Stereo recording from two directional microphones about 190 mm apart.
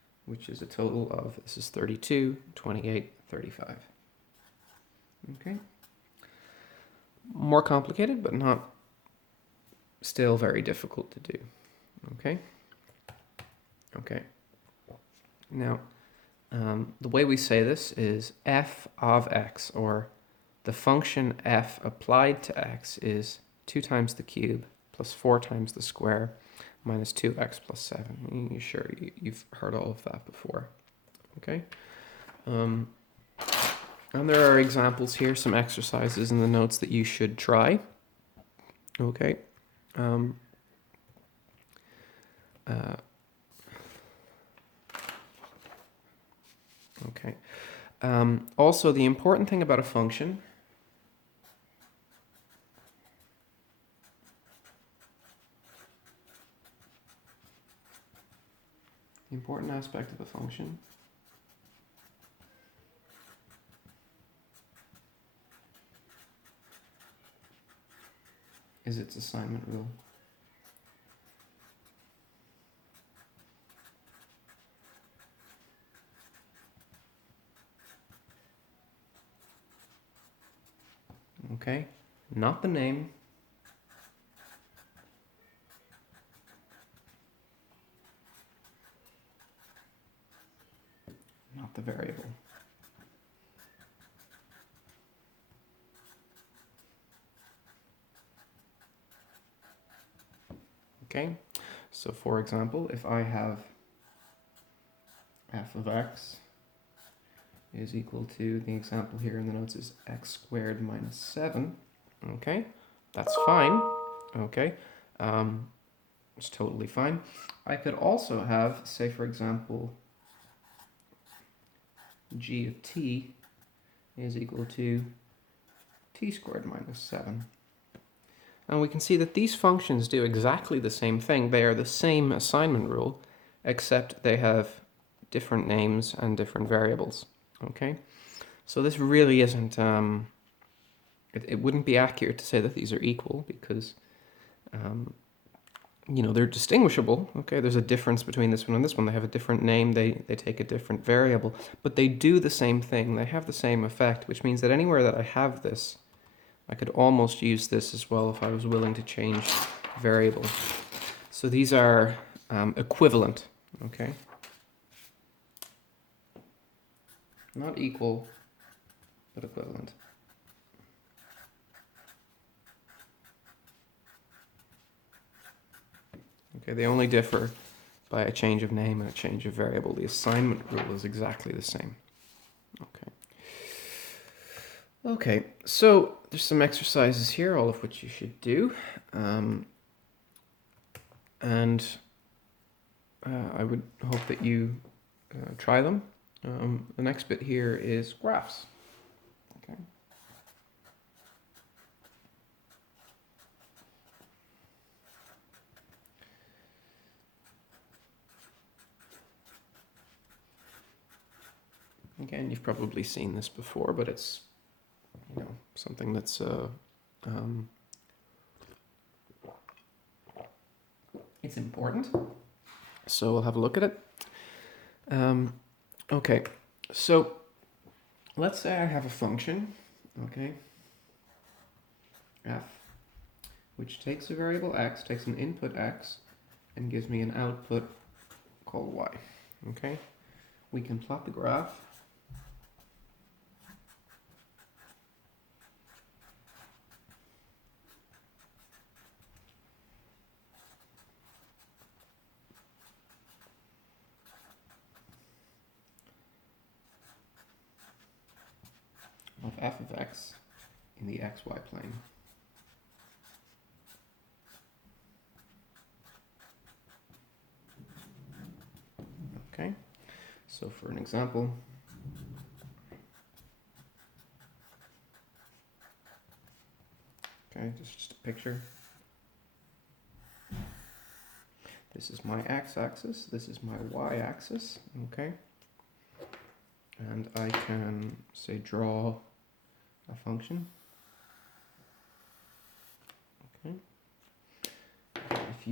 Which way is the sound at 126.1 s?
40° left (ahead or behind).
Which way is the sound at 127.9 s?
10° left (ahead or behind).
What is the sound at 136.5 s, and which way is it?
Speech, 25° left (ahead or behind).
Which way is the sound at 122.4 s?
40° left (ahead or behind).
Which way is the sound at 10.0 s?
55° left (ahead or behind).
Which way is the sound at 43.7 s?
50° left (ahead or behind).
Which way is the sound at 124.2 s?
40° left (ahead or behind).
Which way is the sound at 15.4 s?
45° left (ahead or behind).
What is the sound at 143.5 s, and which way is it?
Speech, 45° left (ahead or behind).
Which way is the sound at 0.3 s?
50° left (ahead or behind).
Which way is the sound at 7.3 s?
25° left (ahead or behind).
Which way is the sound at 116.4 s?
45° left (ahead or behind).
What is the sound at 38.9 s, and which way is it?
Speech, 50° left (ahead or behind).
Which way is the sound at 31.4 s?
55° left (ahead or behind).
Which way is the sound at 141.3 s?
45° left (ahead or behind).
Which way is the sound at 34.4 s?
50° left (ahead or behind).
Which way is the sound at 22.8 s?
45° left (ahead or behind).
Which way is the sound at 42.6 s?
45° left (ahead or behind).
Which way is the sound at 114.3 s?
45° left (ahead or behind).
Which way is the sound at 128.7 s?
35° left (ahead or behind).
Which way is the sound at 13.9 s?
55° left (ahead or behind).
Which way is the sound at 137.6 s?
45° left (ahead or behind).